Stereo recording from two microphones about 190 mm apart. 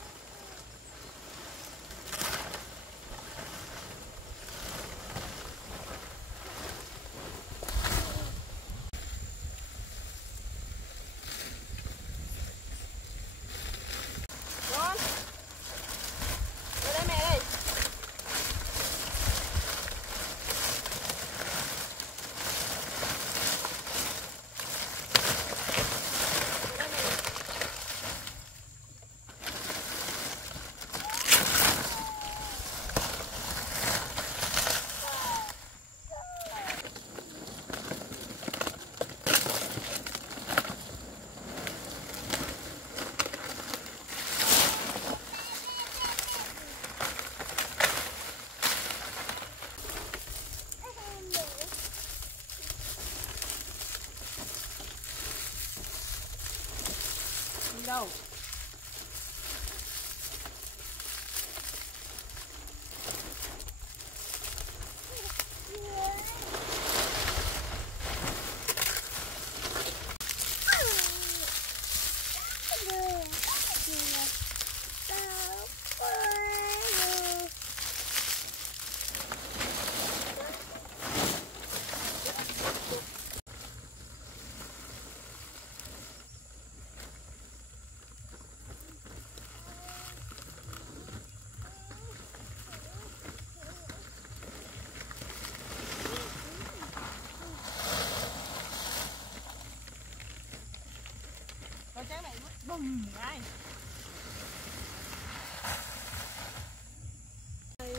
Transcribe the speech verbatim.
Đâu cái này nó bùm ngay. Đây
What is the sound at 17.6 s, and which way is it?
Pigeon, 10° right (ahead or behind).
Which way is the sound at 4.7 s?
5° right (ahead or behind).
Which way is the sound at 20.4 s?
10° right (ahead or behind).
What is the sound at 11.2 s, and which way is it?
Vehicle, 65° left (ahead or behind).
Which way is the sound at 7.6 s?
15° left (ahead or behind).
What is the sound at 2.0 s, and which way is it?
Bird, 5° right (ahead or behind).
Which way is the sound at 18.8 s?
10° right (ahead or behind).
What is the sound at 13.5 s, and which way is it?
Boat, 70° left (ahead or behind).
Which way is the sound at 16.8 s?
5° right (ahead or behind).